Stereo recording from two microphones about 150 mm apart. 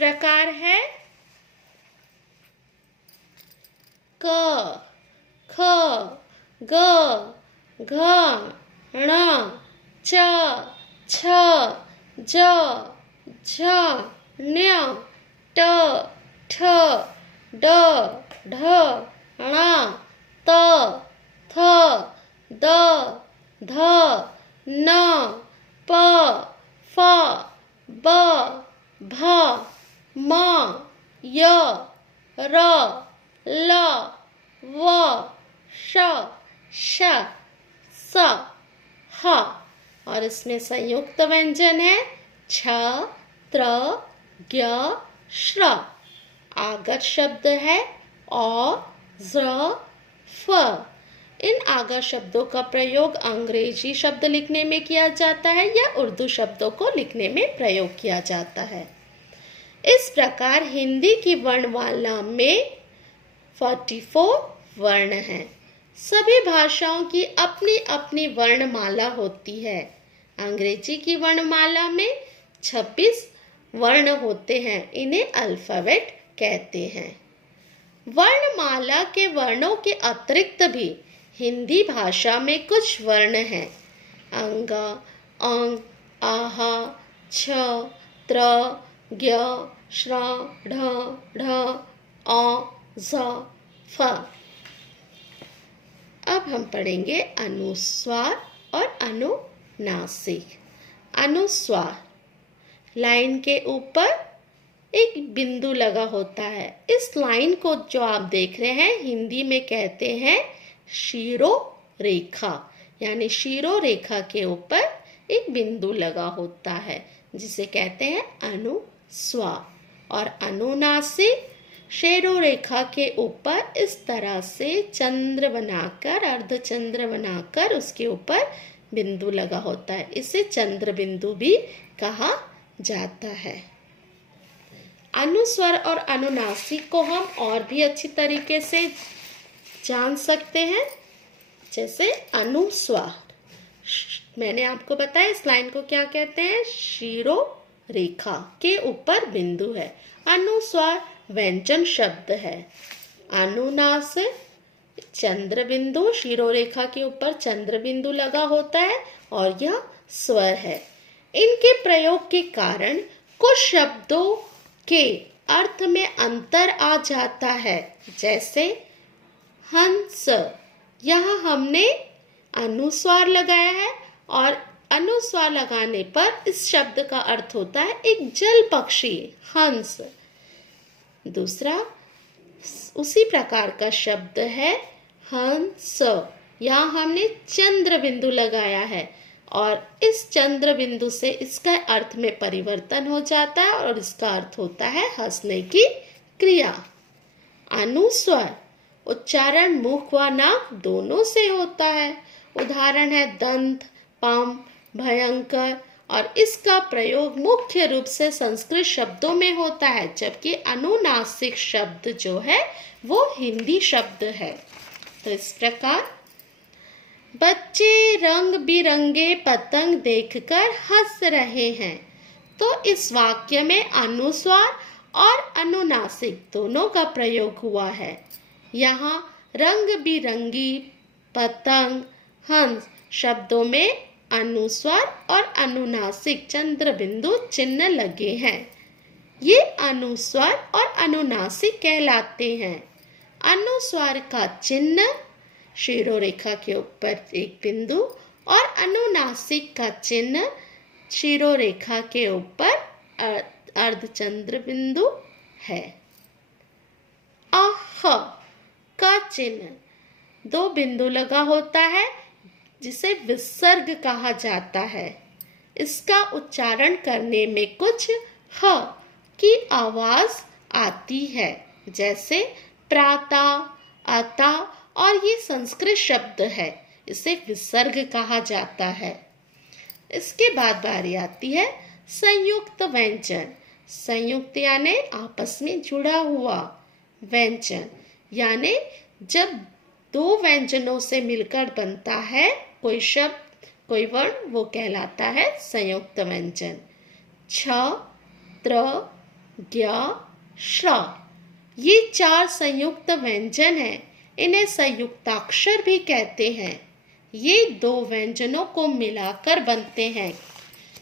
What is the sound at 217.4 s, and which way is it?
Speech, 60° left (ahead or behind).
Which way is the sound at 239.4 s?
55° left (ahead or behind).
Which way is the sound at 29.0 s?
50° left (ahead or behind).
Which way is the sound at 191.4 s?
55° left (ahead or behind).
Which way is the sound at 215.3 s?
55° left (ahead or behind).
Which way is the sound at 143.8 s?
50° left (ahead or behind).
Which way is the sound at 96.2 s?
60° left (ahead or behind).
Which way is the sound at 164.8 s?
60° left (ahead or behind).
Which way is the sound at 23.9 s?
45° left (ahead or behind).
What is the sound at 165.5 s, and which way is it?
A woman's voice, 60° left (ahead or behind).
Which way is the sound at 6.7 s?
50° left (ahead or behind).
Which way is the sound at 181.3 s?
60° left (ahead or behind).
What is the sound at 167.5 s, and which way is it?
A woman's voice, 60° left (ahead or behind).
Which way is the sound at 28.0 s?
50° left (ahead or behind).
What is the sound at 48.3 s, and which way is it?
A woman's voice, 50° left (ahead or behind).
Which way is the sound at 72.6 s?
55° left (ahead or behind).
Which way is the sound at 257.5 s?
55° left (ahead or behind).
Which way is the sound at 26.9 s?
50° left (ahead or behind).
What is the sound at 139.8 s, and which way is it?
A woman's voice, 50° left (ahead or behind).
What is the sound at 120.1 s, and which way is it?
A woman's voice, 55° left (ahead or behind).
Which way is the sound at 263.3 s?
55° left (ahead or behind).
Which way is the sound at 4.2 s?
50° left (ahead or behind).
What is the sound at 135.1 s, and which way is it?
A woman's voice, 50° left (ahead or behind).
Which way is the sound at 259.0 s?
60° left (ahead or behind).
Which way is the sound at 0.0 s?
45° left (ahead or behind).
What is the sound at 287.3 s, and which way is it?
A woman's voice, 60° left (ahead or behind).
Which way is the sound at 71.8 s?
55° left (ahead or behind).